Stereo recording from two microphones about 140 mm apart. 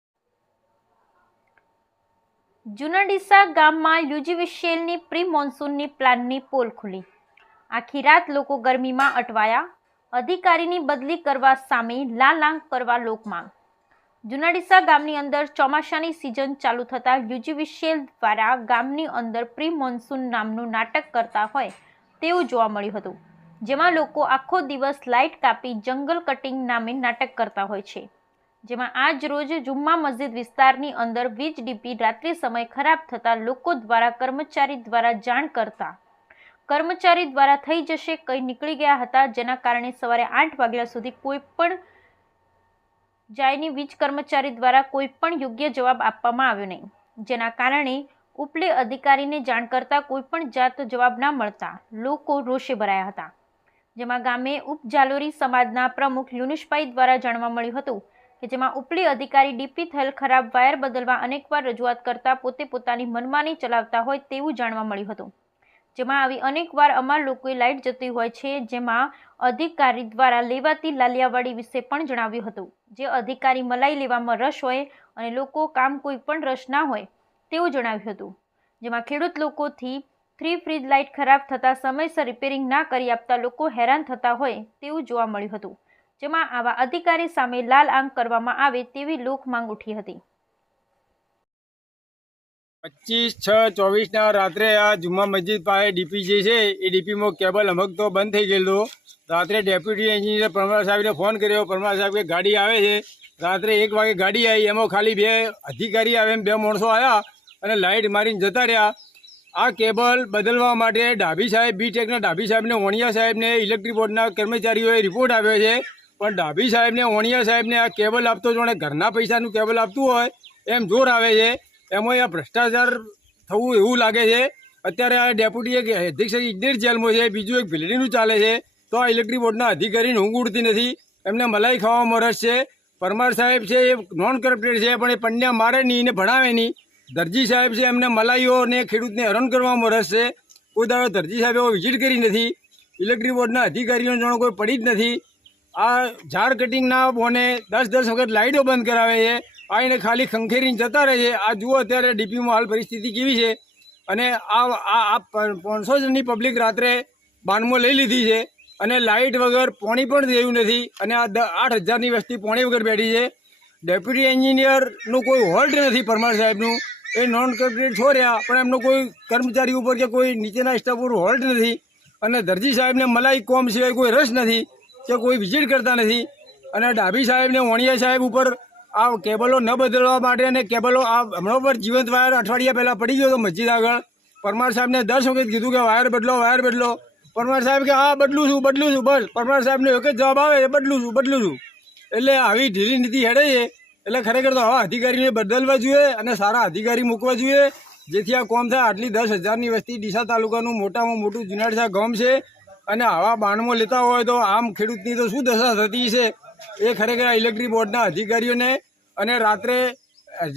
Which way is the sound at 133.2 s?
40° left (ahead or behind).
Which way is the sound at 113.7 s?
5° left (ahead or behind).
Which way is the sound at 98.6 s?
10° left (ahead or behind).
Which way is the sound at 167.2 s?
50° left (ahead or behind).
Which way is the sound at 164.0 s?
45° left (ahead or behind).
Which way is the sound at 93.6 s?
40° left (ahead or behind).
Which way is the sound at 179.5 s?
40° left (ahead or behind).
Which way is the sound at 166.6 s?
15° left (ahead or behind).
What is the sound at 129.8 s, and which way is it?
Speech, 45° left (ahead or behind).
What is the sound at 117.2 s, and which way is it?
A man's voice, 40° left (ahead or behind).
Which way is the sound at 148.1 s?
40° left (ahead or behind).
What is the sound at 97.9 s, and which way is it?
Speech, 15° left (ahead or behind).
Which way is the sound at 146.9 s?
30° left (ahead or behind).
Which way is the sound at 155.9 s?
45° left (ahead or behind).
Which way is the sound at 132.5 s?
5° left (ahead or behind).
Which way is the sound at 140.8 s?
45° left (ahead or behind).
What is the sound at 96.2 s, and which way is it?
Speech, 40° left (ahead or behind).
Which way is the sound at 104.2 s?
40° left (ahead or behind).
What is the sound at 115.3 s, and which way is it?
Speech, 40° left (ahead or behind).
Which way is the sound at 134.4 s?
40° left (ahead or behind).